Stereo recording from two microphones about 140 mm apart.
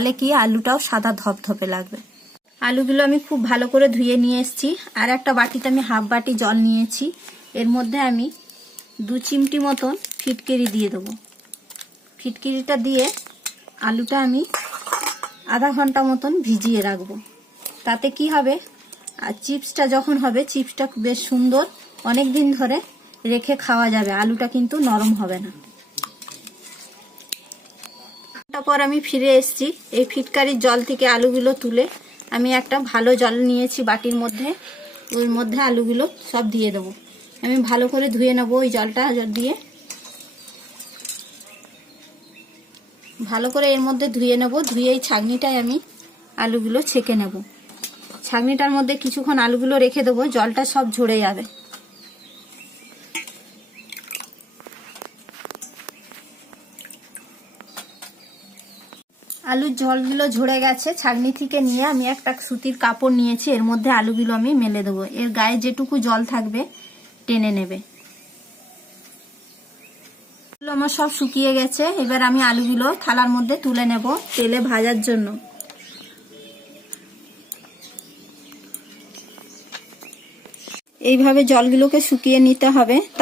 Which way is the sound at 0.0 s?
25° right (ahead or behind).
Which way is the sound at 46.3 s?
15° right (ahead or behind).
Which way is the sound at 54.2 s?
90° left.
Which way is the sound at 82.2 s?
85° left.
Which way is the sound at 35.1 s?
30° right (ahead or behind).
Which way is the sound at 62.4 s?
10° right (ahead or behind).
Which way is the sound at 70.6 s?
15° left (ahead or behind).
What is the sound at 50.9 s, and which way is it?
A woman's voice, 15° right (ahead or behind).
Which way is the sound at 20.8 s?
30° right (ahead or behind).